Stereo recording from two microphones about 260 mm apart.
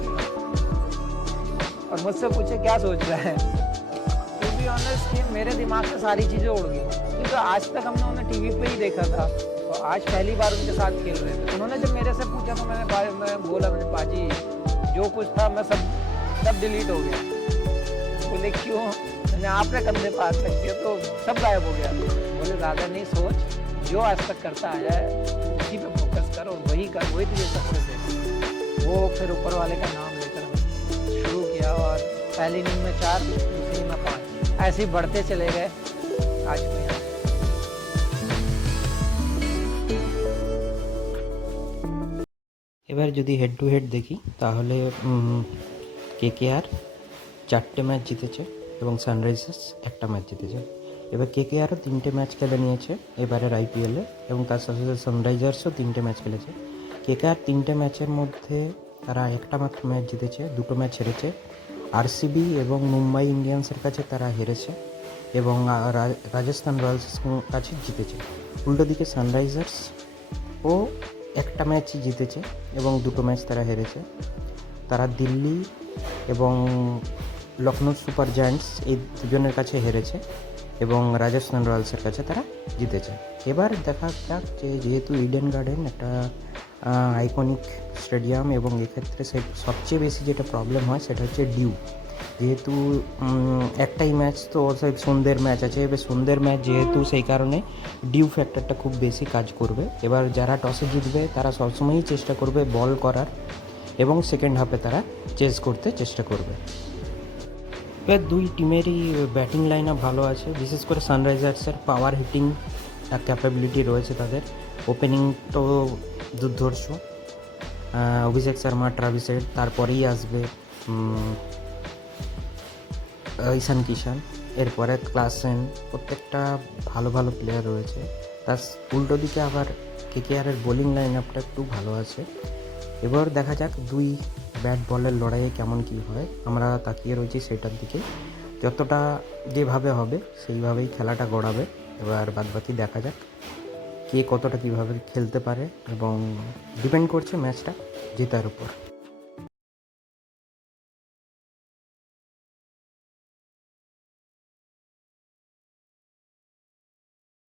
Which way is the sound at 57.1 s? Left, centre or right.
Centre.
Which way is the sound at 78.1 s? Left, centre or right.
Centre.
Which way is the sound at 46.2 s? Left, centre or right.
Left.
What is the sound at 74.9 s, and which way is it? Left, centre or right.
Speech, centre.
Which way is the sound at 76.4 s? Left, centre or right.
Centre.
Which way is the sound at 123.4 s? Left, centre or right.
Centre.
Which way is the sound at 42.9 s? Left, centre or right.
Left.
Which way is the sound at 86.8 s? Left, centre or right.
Centre.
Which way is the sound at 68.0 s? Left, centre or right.
Centre.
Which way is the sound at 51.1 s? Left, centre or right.
Centre.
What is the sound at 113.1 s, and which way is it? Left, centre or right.
Speech, centre.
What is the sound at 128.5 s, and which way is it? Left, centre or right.
Speech, centre.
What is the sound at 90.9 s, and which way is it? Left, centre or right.
Speech, centre.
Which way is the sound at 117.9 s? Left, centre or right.
Centre.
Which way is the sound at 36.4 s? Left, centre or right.
Centre.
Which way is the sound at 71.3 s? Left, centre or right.
Centre.